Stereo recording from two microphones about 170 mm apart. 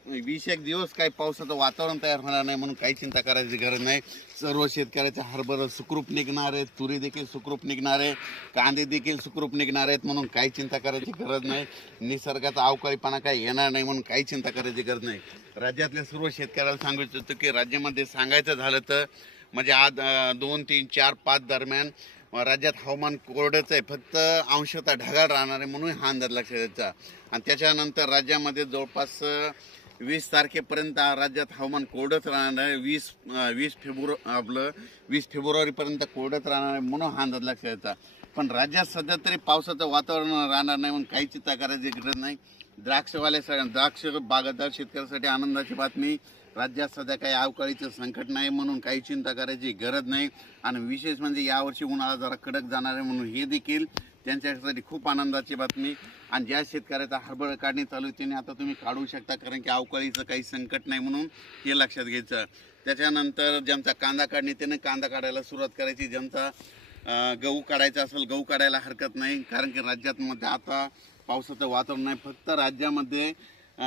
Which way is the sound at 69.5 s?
90° right.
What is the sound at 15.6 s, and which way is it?
Speech, 90° right.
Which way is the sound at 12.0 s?
30° right (ahead or behind).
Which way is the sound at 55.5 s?
15° right (ahead or behind).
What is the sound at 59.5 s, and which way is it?
Speech, 80° right.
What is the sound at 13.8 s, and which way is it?
Speech, 50° right (ahead or behind).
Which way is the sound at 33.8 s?
90° right.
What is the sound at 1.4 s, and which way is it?
Speech, 15° right (ahead or behind).